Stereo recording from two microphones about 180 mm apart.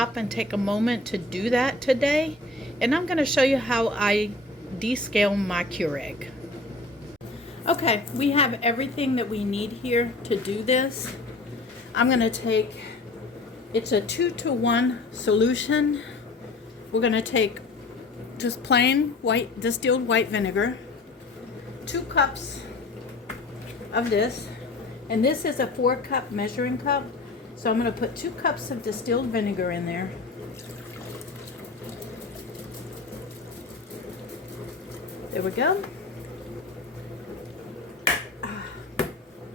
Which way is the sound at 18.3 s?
70° left (ahead or behind).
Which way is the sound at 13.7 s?
70° left (ahead or behind).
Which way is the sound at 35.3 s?
70° left (ahead or behind).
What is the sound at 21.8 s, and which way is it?
A woman's voice, 80° left.